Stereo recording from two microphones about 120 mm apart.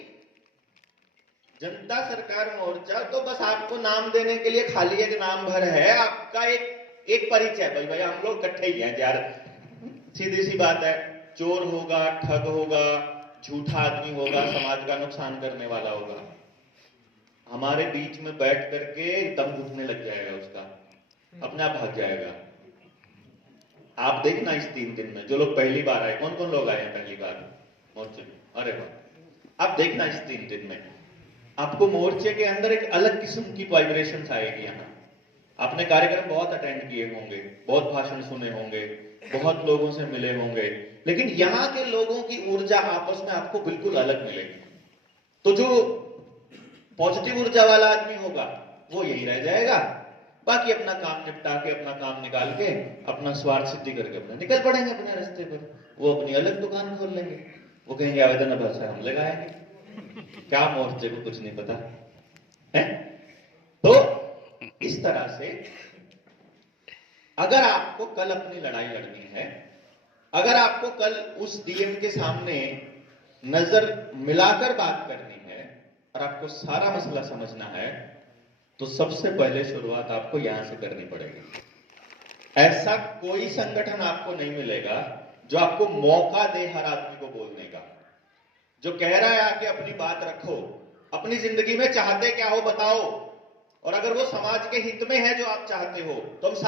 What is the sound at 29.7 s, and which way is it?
A man's voice, 40° right (ahead or behind).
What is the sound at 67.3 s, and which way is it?
A man's voice, 40° right (ahead or behind).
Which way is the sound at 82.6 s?
50° right (ahead or behind).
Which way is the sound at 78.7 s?
45° right (ahead or behind).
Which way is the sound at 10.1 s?
40° right (ahead or behind).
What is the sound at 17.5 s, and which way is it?
A man's voice, 40° right (ahead or behind).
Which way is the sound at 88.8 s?
40° right (ahead or behind).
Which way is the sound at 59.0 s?
45° right (ahead or behind).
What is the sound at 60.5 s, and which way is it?
A man's voice, 45° right (ahead or behind).